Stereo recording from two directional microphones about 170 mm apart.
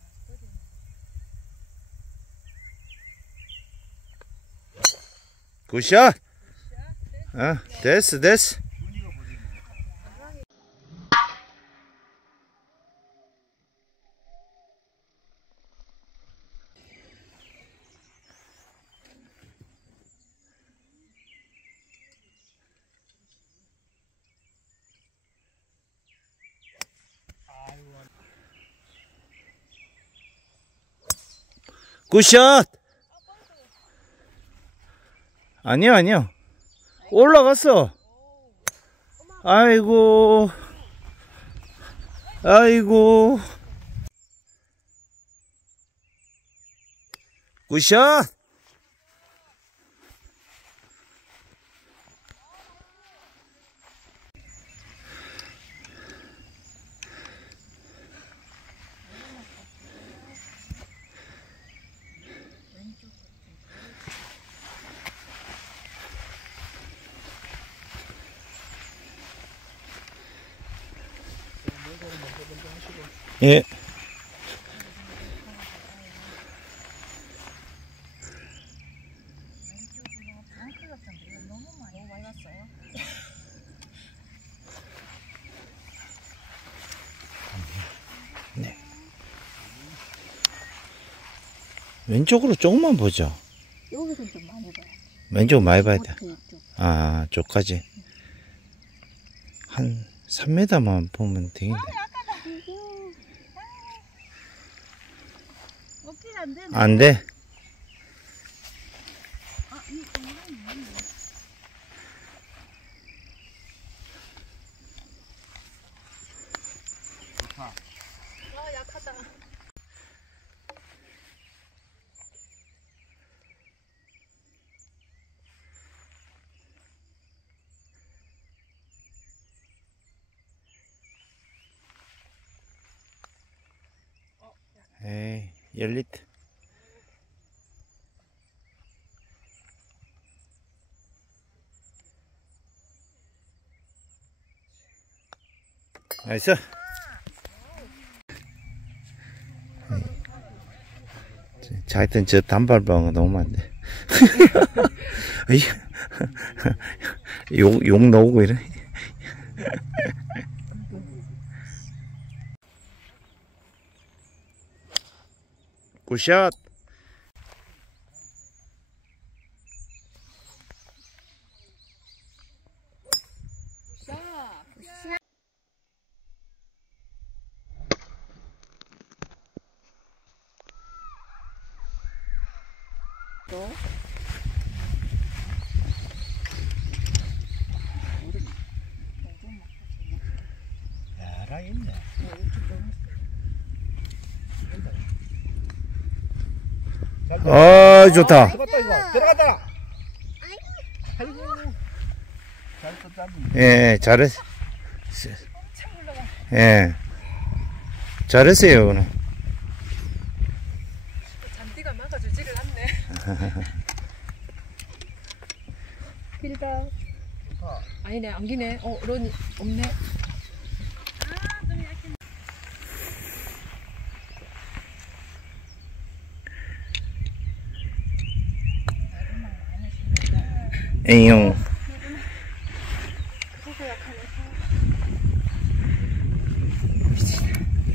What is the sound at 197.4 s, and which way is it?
Speech, 10° right (ahead or behind).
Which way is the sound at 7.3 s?
5° right (ahead or behind).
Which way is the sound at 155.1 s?
25° right (ahead or behind).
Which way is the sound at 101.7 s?
15° left (ahead or behind).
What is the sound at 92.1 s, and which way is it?
Speech, 35° right (ahead or behind).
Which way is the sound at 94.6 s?
35° left (ahead or behind).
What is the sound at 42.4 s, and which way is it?
Speech, 5° left (ahead or behind).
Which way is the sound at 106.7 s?
30° right (ahead or behind).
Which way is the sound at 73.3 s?
35° right (ahead or behind).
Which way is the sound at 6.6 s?
80° right.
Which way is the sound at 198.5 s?
55° left (ahead or behind).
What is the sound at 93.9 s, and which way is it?
Cricket, 30° left (ahead or behind).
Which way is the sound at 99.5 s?
30° right (ahead or behind).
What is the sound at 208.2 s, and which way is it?
Speech, 20° right (ahead or behind).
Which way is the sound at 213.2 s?
20° right (ahead or behind).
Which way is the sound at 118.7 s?
50° left (ahead or behind).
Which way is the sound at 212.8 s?
70° right (ahead or behind).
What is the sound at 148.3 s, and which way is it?
Music, 15° right (ahead or behind).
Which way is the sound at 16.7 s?
60° right (ahead or behind).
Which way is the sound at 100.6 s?
30° right (ahead or behind).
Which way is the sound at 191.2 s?
50° left (ahead or behind).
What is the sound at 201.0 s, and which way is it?
Dog, 55° left (ahead or behind).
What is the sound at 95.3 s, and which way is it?
Speech, 30° right (ahead or behind).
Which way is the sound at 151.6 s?
25° right (ahead or behind).